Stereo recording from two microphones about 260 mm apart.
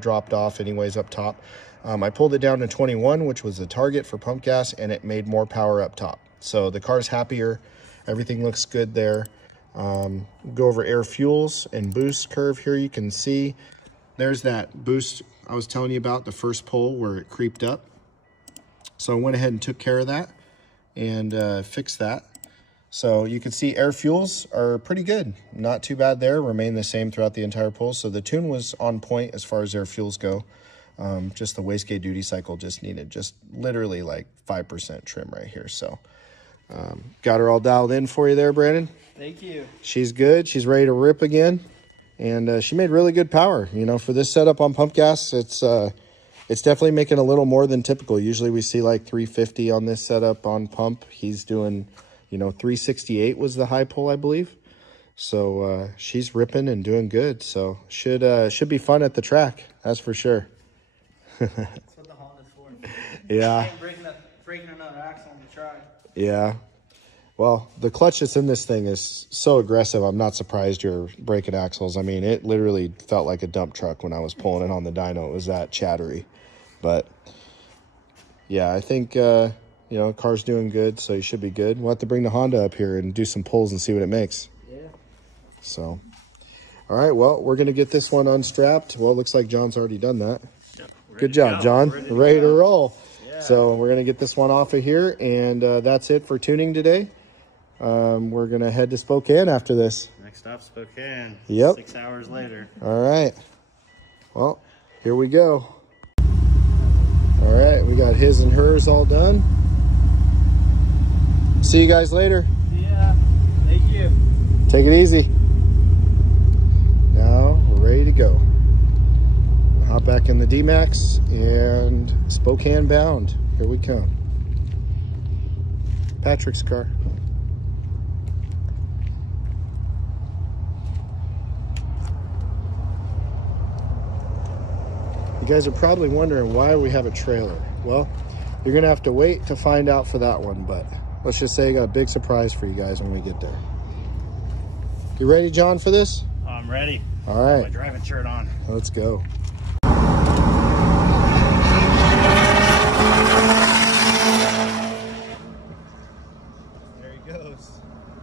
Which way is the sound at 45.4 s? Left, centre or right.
Centre.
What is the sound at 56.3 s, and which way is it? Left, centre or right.
Speech, right.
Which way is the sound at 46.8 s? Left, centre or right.
Centre.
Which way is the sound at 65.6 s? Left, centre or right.
Centre.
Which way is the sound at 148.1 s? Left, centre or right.
Left.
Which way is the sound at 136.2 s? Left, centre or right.
Right.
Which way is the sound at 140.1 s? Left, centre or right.
Right.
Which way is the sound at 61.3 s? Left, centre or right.
Centre.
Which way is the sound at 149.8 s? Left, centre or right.
Centre.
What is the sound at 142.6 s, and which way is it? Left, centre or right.
Speech, right.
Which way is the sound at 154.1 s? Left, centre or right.
Right.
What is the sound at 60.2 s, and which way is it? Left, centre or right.
Speech, right.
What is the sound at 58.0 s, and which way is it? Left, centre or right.
Speech, centre.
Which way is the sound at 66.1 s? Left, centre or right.
Centre.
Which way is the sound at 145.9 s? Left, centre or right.
Centre.